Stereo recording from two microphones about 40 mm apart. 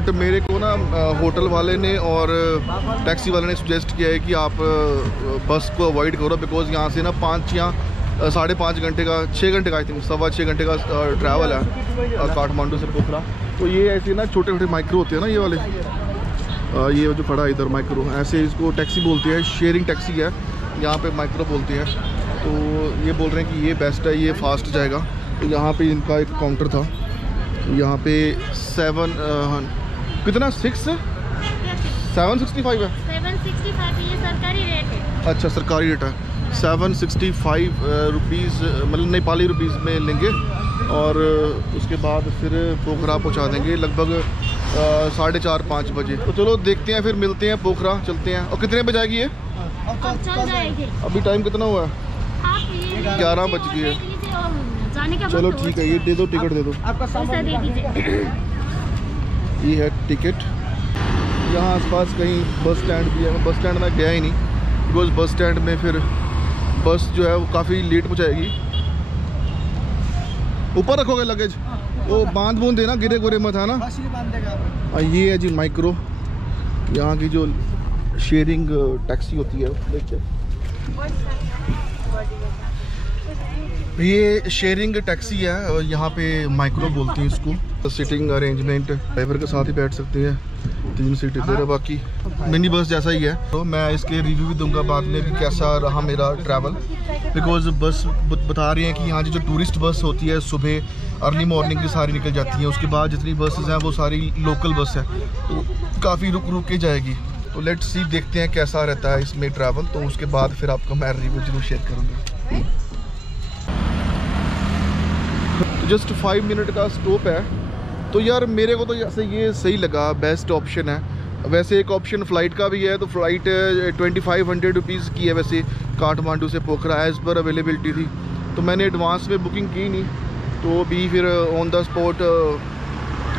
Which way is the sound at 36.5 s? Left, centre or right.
Centre.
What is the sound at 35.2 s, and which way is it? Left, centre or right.
Speech, centre.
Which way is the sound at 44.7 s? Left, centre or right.
Left.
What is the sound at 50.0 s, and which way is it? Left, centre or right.
Speech, left.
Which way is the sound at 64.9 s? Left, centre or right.
Left.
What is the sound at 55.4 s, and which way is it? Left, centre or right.
Speech, left.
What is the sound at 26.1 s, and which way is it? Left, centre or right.
Speech, centre.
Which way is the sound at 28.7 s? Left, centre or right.
Left.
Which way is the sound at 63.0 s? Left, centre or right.
Left.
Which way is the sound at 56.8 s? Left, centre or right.
Left.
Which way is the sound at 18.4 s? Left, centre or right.
Centre.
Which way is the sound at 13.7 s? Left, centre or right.
Left.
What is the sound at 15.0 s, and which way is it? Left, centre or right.
Speech, right.